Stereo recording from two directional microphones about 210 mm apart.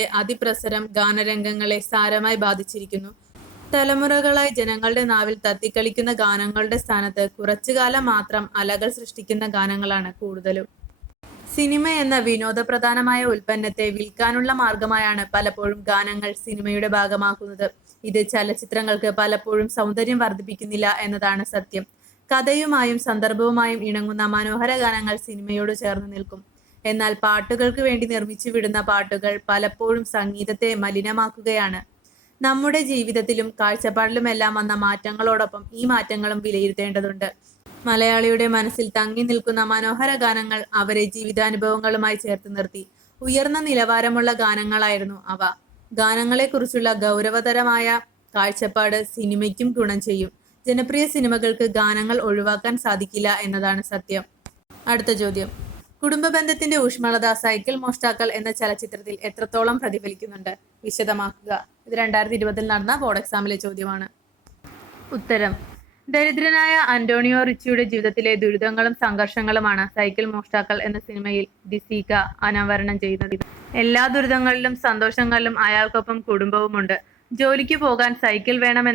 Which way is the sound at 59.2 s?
10° right (ahead or behind).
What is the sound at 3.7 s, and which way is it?
A woman's voice, 20° right (ahead or behind).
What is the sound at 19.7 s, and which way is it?
A woman's voice, 10° right (ahead or behind).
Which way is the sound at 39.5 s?
15° right (ahead or behind).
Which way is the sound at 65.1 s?
5° right (ahead or behind).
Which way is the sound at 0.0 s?
20° right (ahead or behind).